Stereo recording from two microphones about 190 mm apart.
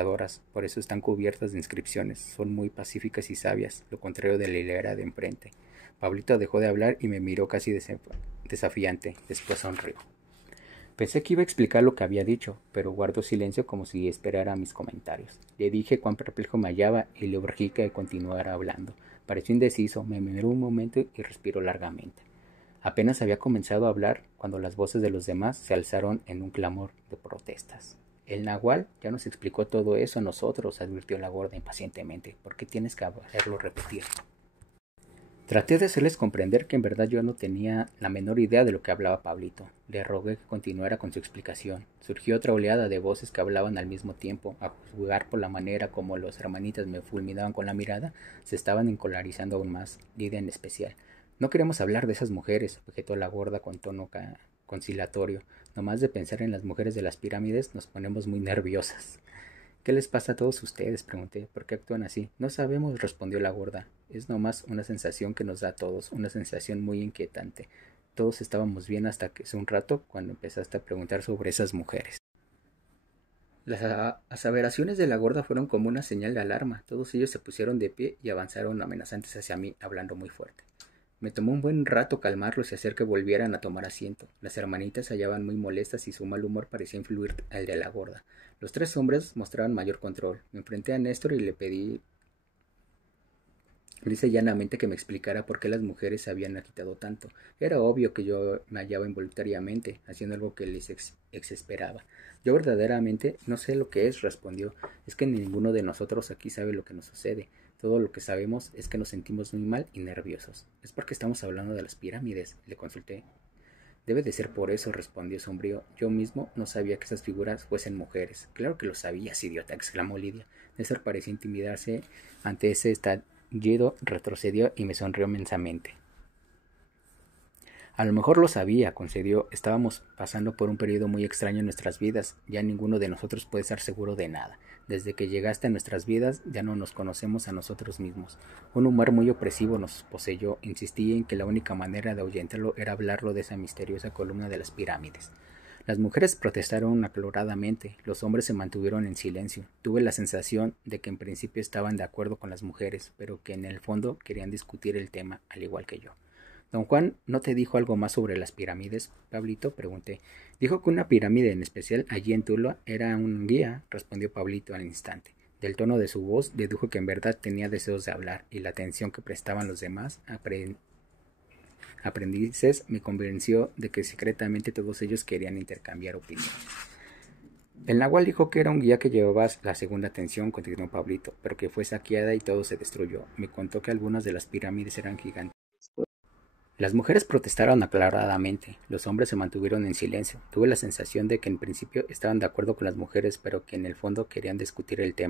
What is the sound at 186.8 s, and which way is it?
Speech, 45° right (ahead or behind).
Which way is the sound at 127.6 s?
45° right (ahead or behind).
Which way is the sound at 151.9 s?
45° right (ahead or behind).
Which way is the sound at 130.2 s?
40° right (ahead or behind).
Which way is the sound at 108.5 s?
50° right (ahead or behind).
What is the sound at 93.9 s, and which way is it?
Speech, 55° right (ahead or behind).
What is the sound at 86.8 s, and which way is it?
Speech, 55° right (ahead or behind).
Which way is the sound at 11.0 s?
35° right (ahead or behind).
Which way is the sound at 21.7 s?
40° right (ahead or behind).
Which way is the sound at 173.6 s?
45° right (ahead or behind).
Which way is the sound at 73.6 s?
55° right (ahead or behind).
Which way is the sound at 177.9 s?
50° right (ahead or behind).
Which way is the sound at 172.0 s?
50° right (ahead or behind).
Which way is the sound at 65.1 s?
45° right (ahead or behind).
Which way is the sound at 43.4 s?
45° right (ahead or behind).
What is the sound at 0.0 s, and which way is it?
Speech, 50° right (ahead or behind).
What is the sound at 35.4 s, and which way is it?
Speech, 45° right (ahead or behind).